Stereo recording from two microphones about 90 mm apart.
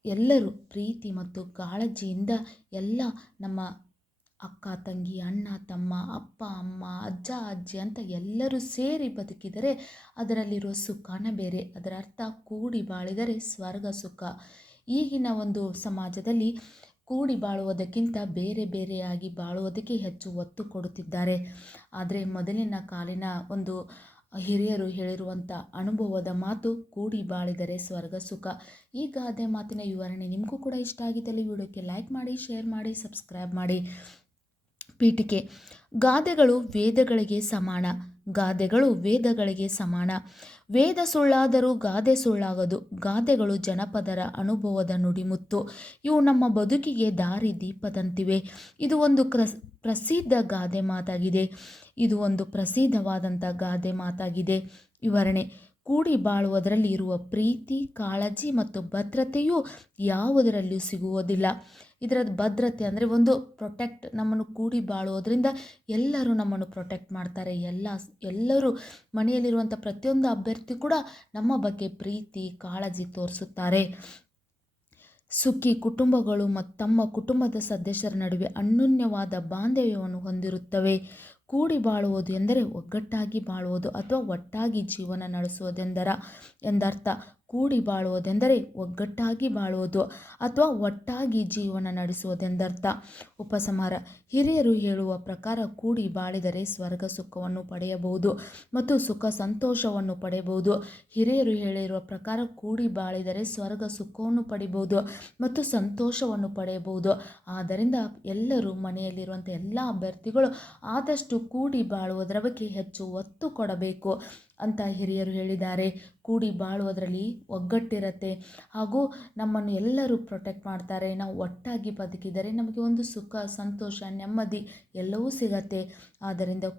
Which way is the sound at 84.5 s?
25° left (ahead or behind).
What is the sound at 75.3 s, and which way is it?
A woman's voice, 15° left (ahead or behind).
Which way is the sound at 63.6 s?
10° left (ahead or behind).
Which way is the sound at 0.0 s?
20° left (ahead or behind).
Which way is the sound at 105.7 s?
15° left (ahead or behind).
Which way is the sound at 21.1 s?
25° left (ahead or behind).